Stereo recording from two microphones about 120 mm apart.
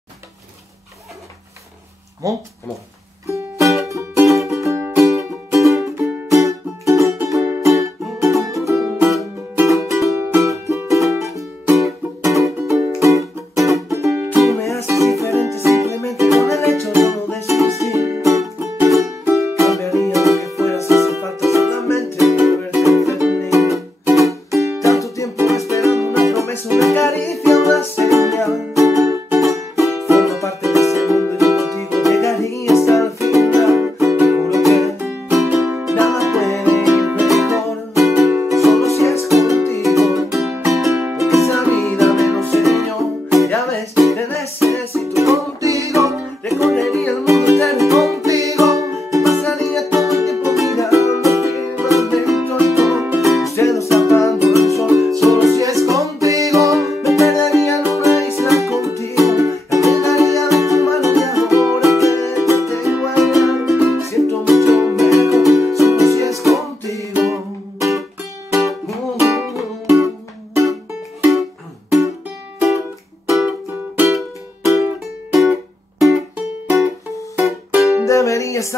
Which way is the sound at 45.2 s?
25° right (ahead or behind).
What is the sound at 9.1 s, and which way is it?
Music, 25° right (ahead or behind).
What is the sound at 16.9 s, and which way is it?
Music, 25° right (ahead or behind).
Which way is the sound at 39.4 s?
25° right (ahead or behind).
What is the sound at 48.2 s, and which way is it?
Music, 25° right (ahead or behind).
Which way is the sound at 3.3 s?
25° right (ahead or behind).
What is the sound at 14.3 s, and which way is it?
Music, centre (ahead or behind).